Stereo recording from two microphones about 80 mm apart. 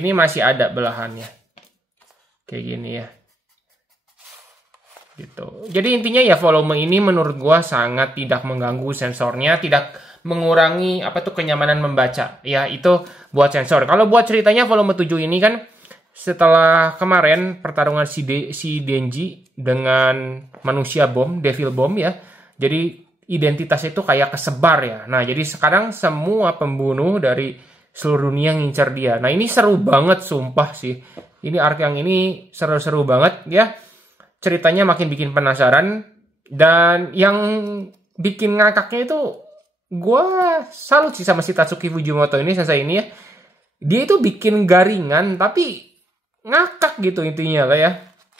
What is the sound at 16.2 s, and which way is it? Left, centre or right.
Speech, centre.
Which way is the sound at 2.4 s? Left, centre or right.
Right.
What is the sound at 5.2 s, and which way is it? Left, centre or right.
A man's voice, right.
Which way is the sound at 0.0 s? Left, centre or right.
Right.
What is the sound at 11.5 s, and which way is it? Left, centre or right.
Speech, centre.